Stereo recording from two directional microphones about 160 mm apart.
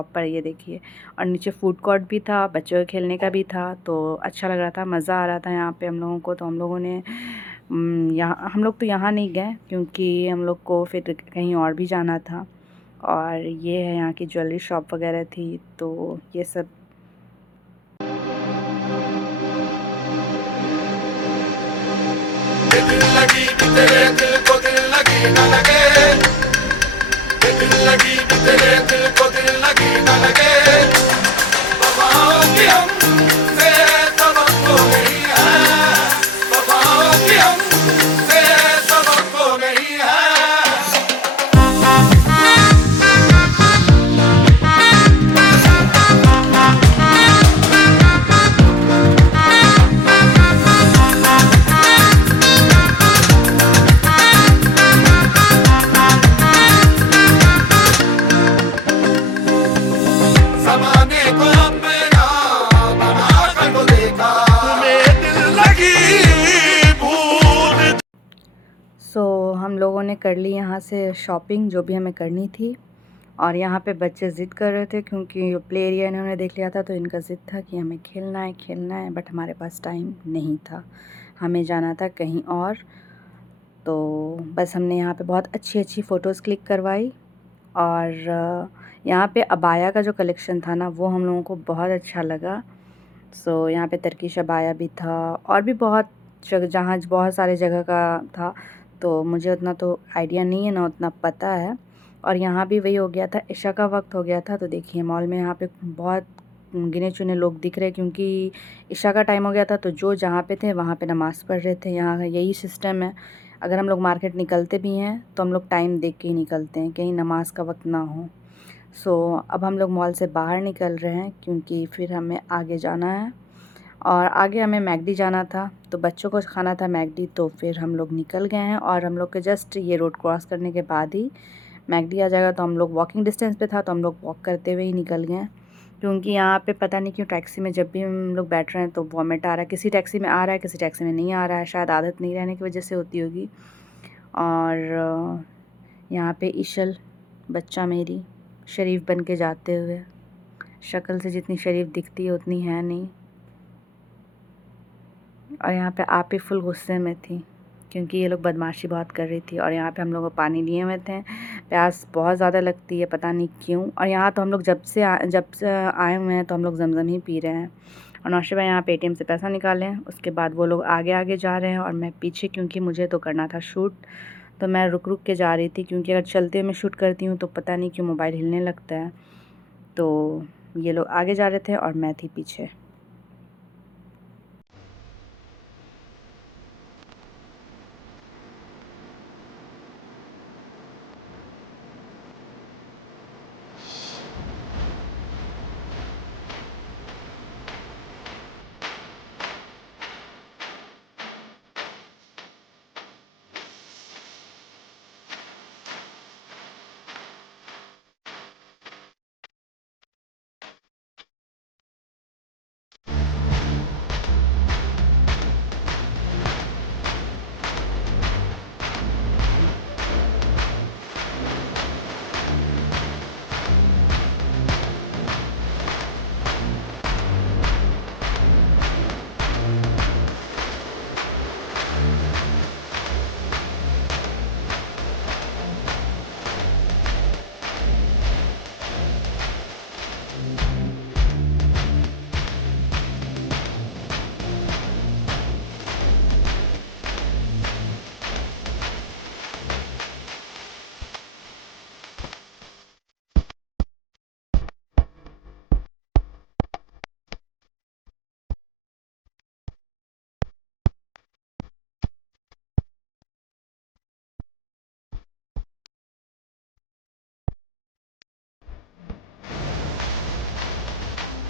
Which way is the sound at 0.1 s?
10° left (ahead or behind).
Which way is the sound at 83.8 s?
15° left (ahead or behind).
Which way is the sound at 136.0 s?
10° left (ahead or behind).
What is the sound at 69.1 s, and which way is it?
A woman's voice, 15° left (ahead or behind).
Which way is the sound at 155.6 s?
15° left (ahead or behind).